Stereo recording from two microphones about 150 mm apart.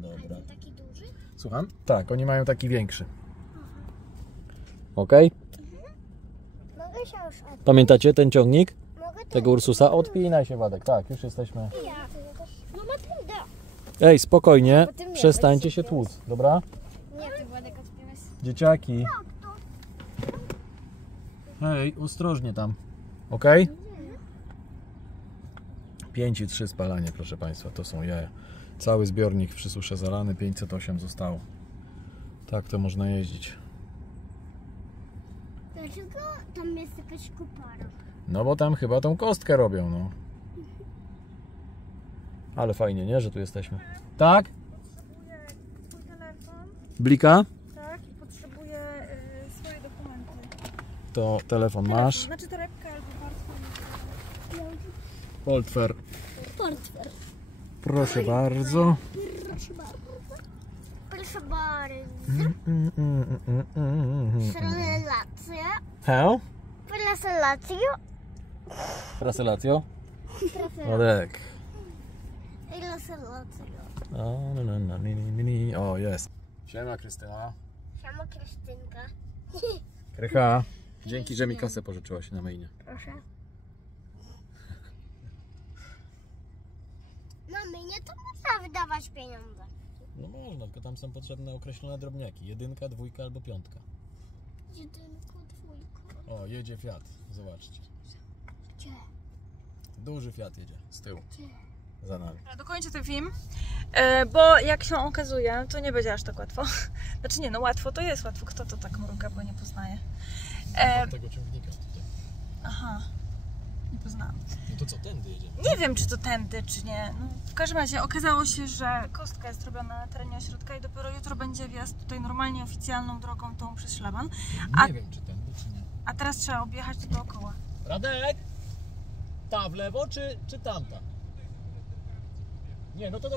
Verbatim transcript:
Dobra. A taki duży? Słucham? Tak, oni mają taki większy. Ok? Mhm. Mogę się już odpić. Pamiętacie ten ciągnik? Mogę tego Ursusa? Odpinaj się, Władek. Tak, już jesteśmy. Ja. No ma tędy. Ej, spokojnie. Przestańcie się tłuc, dobra? Nie, ty, Władek, odpinaj. Dzieciaki. Hej, ostrożnie tam. Ok? pięć i trzy spalanie, proszę Państwa, to są jaja. Cały zbiornik przy susze zalany, pięćset osiem zostało. Tak to można jeździć. Dlaczego tam jest jakaś kopara? No bo tam chyba tą kostkę robią, no. Ale fajnie, nie, że tu jesteśmy. Tak? Potrzebuję twój telefon. Blika? Tak, i potrzebuję y, swoje dokumenty. To telefon masz? Znaczy torebkę albo portfel. Portfel. Portfel. Proszę bardzo. Proszę bardzo. Proszę bardzo. Relacje. How? Relacje. Relacje. Władek. O, no, no, no, ni, ni, ni. O, jest. Siema, Krystyna. Siema, Krystynka. Krycha. Dzięki, że mi kasę pożyczyłaś na mainie. Proszę. Na mainie to można wydawać pieniądze. No można, tylko tam są potrzebne określone drobniaki. Jedynka, dwójka albo piątka. Jedynka, dwójka. O, jedzie Fiat. Zobaczcie. Gdzie? Duży Fiat jedzie z tyłu. Gdzie? Za nami. Dokończę ten film, bo jak się okazuje, to nie będzie aż tak łatwo. Znaczy nie, no łatwo to jest łatwo. Kto to tak mruga, bo nie poznaje. E... tego ciągnika tutaj. Aha, nie poznałam. No to co, tędy jedziemy? Nie wiem, czy to tędy, czy nie. No, w każdym razie okazało się, że kostka jest robiona na terenie ośrodka i dopiero jutro będzie wjazd tutaj normalnie oficjalną drogą tą przez szlaban. A... Nie wiem, czy tędy, czy nie. A teraz trzeba objechać to dookoła. Radek! Ta w lewo, czy, czy tamta? Nie, no to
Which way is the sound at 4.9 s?
40° right (ahead or behind).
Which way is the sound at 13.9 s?
60° right (ahead or behind).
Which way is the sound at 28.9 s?
60° left (ahead or behind).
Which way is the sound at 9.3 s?
45° right (ahead or behind).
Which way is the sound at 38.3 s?
30° left (ahead or behind).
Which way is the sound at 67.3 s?
5° left (ahead or behind).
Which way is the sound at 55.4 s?
55° left (ahead or behind).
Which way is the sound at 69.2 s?
35° right (ahead or behind).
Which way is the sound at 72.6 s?
25° right (ahead or behind).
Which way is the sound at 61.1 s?
25° right (ahead or behind).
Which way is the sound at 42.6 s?
Centre (ahead or behind).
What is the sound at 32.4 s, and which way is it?
Speech, 55° left (ahead or behind).